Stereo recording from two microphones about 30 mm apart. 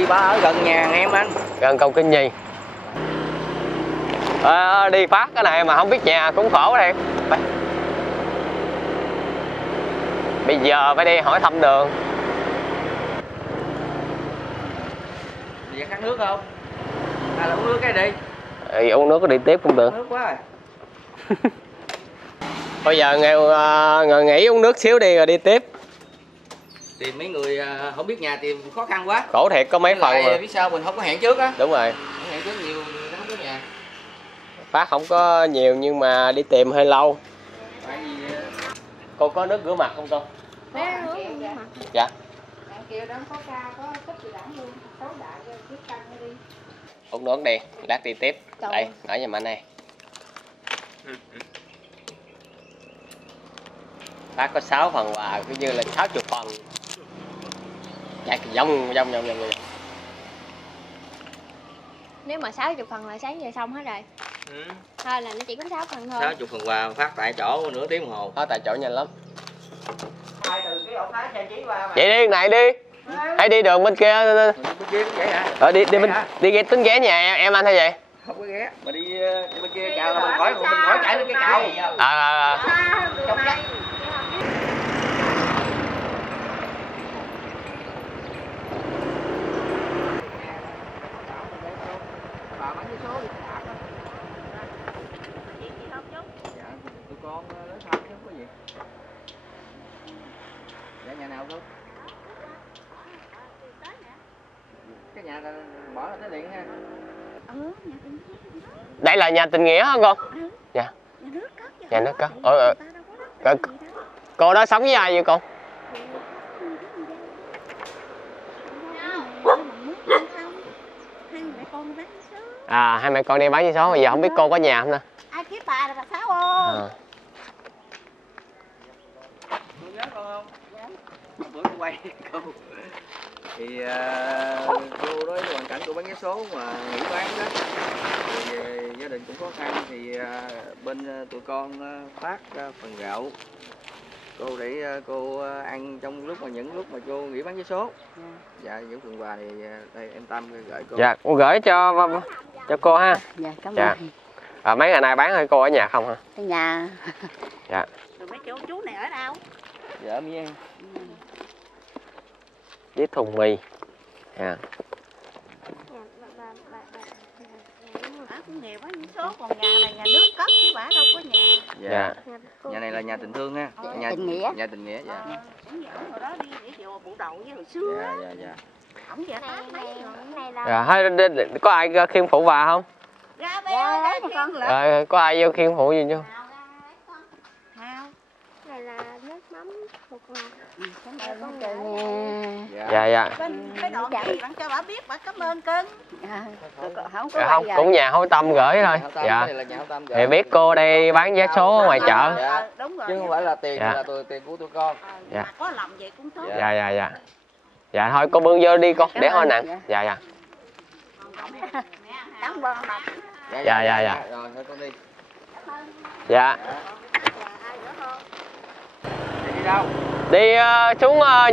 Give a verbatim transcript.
Ba ở gần nhà em anh. Gần cầu Kinh Nhì. À, đi phát cái này mà không biết nhà cũng khổ đây. Bây giờ phải đi hỏi thăm đường. Vậy khát nước không? Hay là uống nước cái đi? Ừ, uống nước có đi tiếp cũng được. Nước quá rồi. Bây giờ ngồi nghỉ uống nước xíu đi rồi đi tiếp. Tìm mấy người không biết nhà tìm khó khăn quá. Khổ thiệt, có mấy phần mà. Biết sao mình không có hẹn trước á. Đúng rồi. Không hẹn trước nhiều nó không có nhà. Phát không có nhiều nhưng mà đi tìm hơi lâu. Tại vì cô có nước rửa mặt không cô? Có, rửa mặt. Dạ. Bạn kia đó có ca có cấp gì đẳng luôn, sáu đại cho chiếc canh đi. Uống nước đi, lát đi tiếp. Trời. Đây, ở nhà anh này. Phát có sáu phần quà, cứ như là sáu mươi phần. Chạy vòng vòng vòng vòng. Nếu mà sáu mươi phần là sáng giờ xong hết rồi. Ừ. Thôi là nó chỉ có sáu phần thôi. sáu mươi phần quà Phát tại chỗ nửa tiếng đồng hồ. Đó, tại chỗ nhanh lắm. Vậy đi này đi. Hãy đi đường bên kia. Ờ đi đi bên đi ghé tính ghé nhà em anh hay vậy? Không có ghé, mà đi bên kia cào là mình khỏi mình khỏi chạy lên cái cào. À à. Nhà nào luôn? Cái nhà bỏ là tới điện ha. Ừ, nhà tình nghĩa. Đây là nhà tình nghĩa hả con? Ừ. Dạ. Nhà nước cất. Nhà nước cất. Ờ ờ. Cô đó sống với ai vậy con? À, hai mẹ con đi bán vé số, bây giờ không biết cô có nhà không nè. Ai kiếp bà là bà Sáu ơi. À. Cô nhớ con không? Bữa cô quay cô thì uh, cô nói hoàn cảnh cô bán vé số mà nghỉ bán đó thì uh, gia đình cũng khó khăn thì uh, bên uh, tụi con uh, phát uh, phần gạo cô để uh, cô uh, ăn trong lúc mà những lúc mà cô nghỉ bán vé số. Ừ. Dạ những phần quà thì uh, đây em Tâm gửi cô. Dạ cô gửi cho cho cô ha. Dạ cảm ơn. Dạ. À, mấy ngày nay bán hay cô ở nhà không hả? Ở nhà. Dạ. Rồi mấy chú chú này ở đâu? Dạ ở Mỹ An. Ừ. Với thùng mì. À. Bà cũng nghèo quá, những số còn nhà này nhà nước cấp chứ bà đâu có nhà. Dạ. Nhà này là nhà tình thương ha. Ờ, nhà tình nghĩa. Nhà tình nghĩa dạ. Ờ, hồi đó đi để chịu bộ đầu với hồi xưa. Dạ dạ dạ. Không vậy này này là. Dạ, hay có ai khiêng phụ bà không? Ra bé ơi, lấy con lại. Rồi có ai vô khiêng phụ gì chưa? Này là nước mắm bột ngọt. Dạ dạ. Cái đoạn này bạn cho bà biết, bà cảm ơn cưng. À, không có không cũng nhà Hối Tâm gửi thôi. Dạ. Thì biết cô đây bán vé số ở ngoài chợ. Dạ. Đúng rồi. Chứ không phải là tiền dạ. Là tôi tiền của tụi con. Dạ. Mà có lòng vậy cũng tốt. Dạ dạ dạ. Dạ thôi cô bưng vô đi con để hơi nặng. Dạ dạ. Dạ dạ dạ. Dạ. Rồi thôi con đi. Dạ. Đi đâu? Đi uh, xuống uh,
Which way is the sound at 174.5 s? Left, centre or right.
Right.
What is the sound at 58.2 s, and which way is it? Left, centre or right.
A man's voice, centre.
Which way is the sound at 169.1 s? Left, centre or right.
Right.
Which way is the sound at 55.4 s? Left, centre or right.
Centre.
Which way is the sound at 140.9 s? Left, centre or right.
Left.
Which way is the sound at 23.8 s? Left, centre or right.
Right.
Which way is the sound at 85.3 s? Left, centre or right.
Left.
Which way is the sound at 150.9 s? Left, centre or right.
Left.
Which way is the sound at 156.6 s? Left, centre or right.
Left.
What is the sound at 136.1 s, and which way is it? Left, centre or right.
Speech, centre.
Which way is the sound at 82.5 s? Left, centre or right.
Left.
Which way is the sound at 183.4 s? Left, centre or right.
Right.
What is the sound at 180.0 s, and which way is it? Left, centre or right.
Speech, left.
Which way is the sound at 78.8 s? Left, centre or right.
Left.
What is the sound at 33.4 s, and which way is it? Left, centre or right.
Vehicle, centre.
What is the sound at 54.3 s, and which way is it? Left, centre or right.
Speech, centre.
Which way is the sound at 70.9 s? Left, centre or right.
Left.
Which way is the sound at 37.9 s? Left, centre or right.
Centre.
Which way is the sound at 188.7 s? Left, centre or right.
Left.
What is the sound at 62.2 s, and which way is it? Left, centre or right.
A woman's voice, centre.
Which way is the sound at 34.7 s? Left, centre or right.
Centre.